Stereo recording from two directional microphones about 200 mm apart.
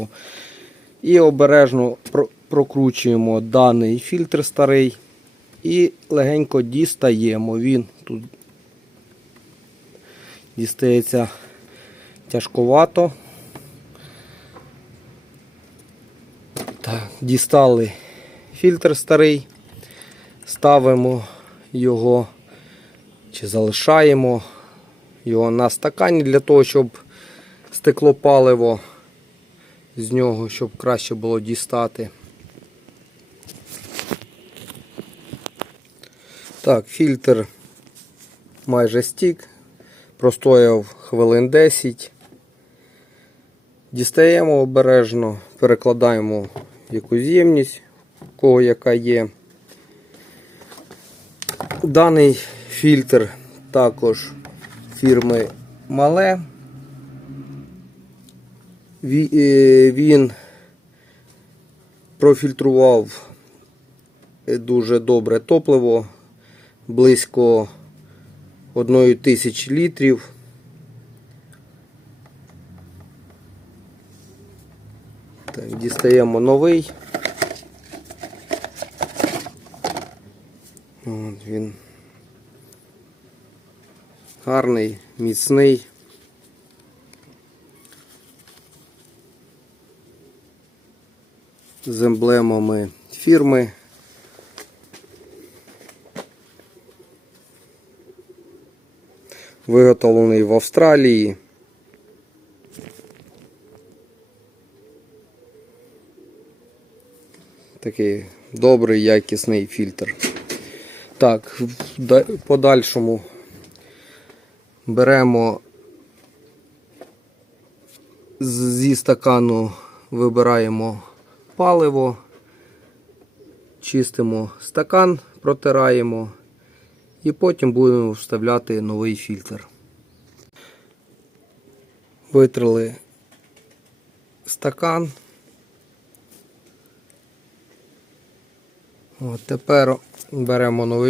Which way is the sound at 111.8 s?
Centre (ahead or behind).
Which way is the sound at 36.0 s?
Centre (ahead or behind).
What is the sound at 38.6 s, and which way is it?
Speech, 10° left (ahead or behind).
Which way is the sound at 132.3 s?
Centre (ahead or behind).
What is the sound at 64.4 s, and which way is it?
Speech, 5° left (ahead or behind).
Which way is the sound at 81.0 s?
5° left (ahead or behind).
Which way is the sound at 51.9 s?
10° left (ahead or behind).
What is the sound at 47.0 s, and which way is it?
Speech, 10° left (ahead or behind).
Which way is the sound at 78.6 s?
40° right (ahead or behind).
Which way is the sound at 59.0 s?
10° left (ahead or behind).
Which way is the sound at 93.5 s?
Centre (ahead or behind).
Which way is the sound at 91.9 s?
10° left (ahead or behind).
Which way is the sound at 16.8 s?
5° right (ahead or behind).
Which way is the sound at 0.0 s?
5° right (ahead or behind).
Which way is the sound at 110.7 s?
10° left (ahead or behind).